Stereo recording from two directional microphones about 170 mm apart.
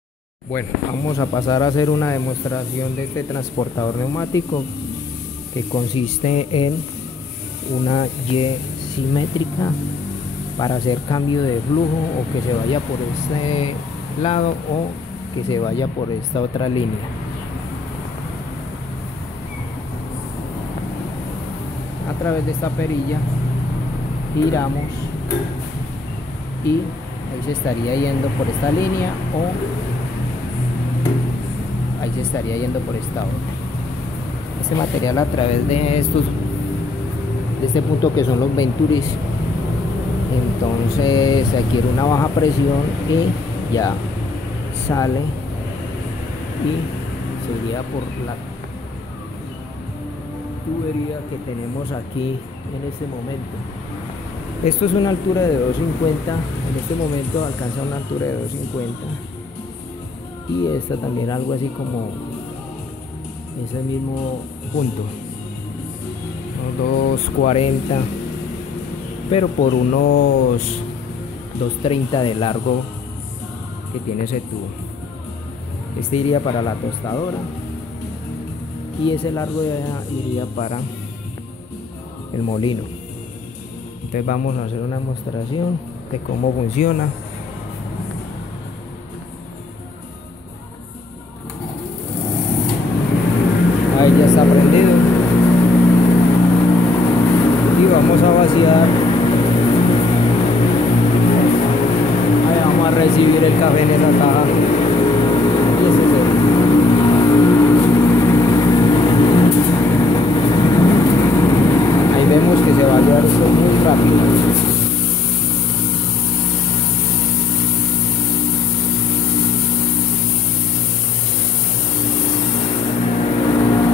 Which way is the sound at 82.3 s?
35° left (ahead or behind).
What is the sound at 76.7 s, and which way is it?
Speech, 25° left (ahead or behind).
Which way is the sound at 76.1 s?
40° left (ahead or behind).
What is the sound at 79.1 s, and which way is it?
Speech, 25° left (ahead or behind).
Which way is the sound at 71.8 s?
30° left (ahead or behind).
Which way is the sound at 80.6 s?
35° left (ahead or behind).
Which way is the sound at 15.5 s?
25° left (ahead or behind).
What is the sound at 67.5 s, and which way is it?
Speech, 35° left (ahead or behind).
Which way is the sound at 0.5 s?
15° left (ahead or behind).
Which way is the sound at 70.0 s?
70° left (ahead or behind).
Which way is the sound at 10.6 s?
25° left (ahead or behind).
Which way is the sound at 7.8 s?
35° left (ahead or behind).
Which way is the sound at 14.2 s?
35° left (ahead or behind).